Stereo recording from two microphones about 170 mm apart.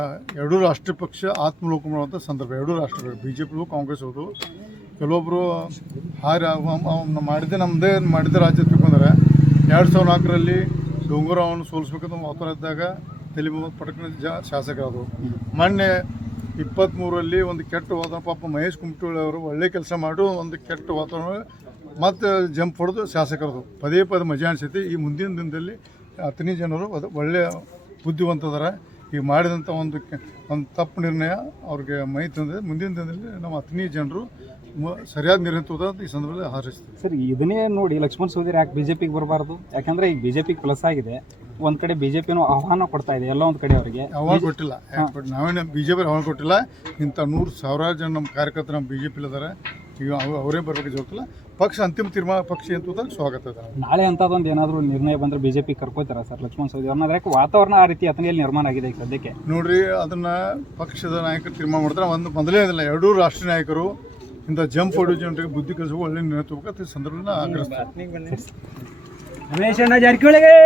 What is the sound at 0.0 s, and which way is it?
Speech, 5° right (ahead or behind).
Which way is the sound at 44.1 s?
5° right (ahead or behind).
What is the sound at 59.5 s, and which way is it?
Speech, 5° right (ahead or behind).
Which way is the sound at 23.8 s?
5° right (ahead or behind).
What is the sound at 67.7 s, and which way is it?
A man's voice, 75° right (ahead or behind).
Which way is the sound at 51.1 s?
Centre (ahead or behind).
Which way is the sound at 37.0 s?
45° right (ahead or behind).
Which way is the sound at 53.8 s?
45° right (ahead or behind).